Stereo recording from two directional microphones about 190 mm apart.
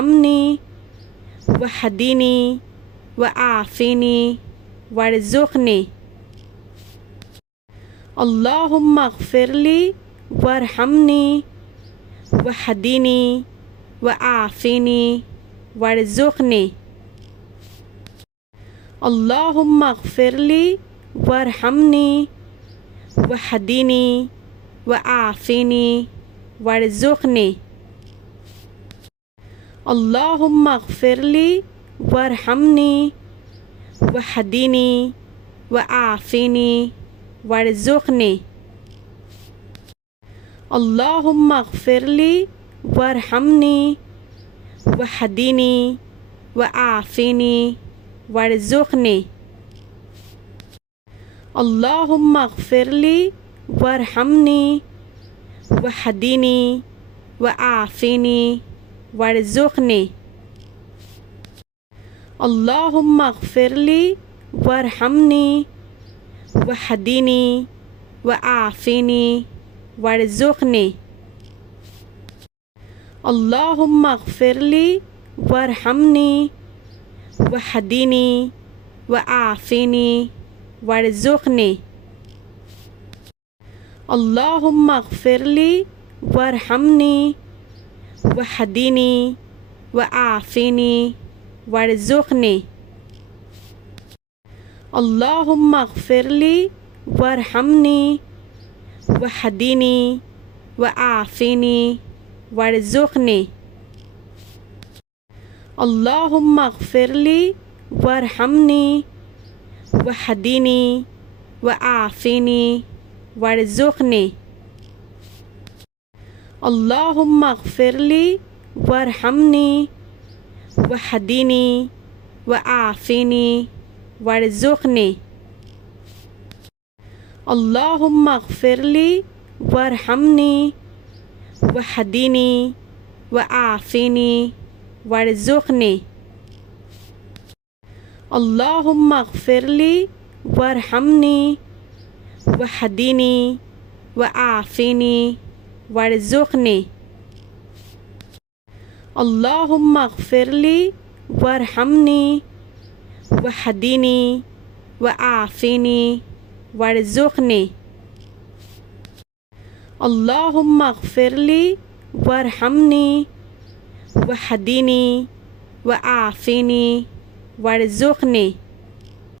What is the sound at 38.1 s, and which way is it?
Speech, centre (ahead or behind).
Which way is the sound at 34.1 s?
Centre (ahead or behind).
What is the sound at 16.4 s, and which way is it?
Speech, centre (ahead or behind).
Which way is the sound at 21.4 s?
Centre (ahead or behind).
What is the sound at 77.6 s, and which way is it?
Speech, centre (ahead or behind).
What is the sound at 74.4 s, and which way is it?
Speech, centre (ahead or behind).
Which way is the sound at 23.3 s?
Centre (ahead or behind).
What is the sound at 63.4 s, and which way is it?
Speech, centre (ahead or behind).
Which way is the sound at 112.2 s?
Centre (ahead or behind).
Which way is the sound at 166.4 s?
Centre (ahead or behind).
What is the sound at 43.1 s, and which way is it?
Speech, centre (ahead or behind).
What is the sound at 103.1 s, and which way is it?
Speech, centre (ahead or behind).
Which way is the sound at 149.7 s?
Centre (ahead or behind).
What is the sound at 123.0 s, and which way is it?
Speech, centre (ahead or behind).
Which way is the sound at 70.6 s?
Centre (ahead or behind).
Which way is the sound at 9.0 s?
Centre (ahead or behind).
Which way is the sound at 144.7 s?
Centre (ahead or behind).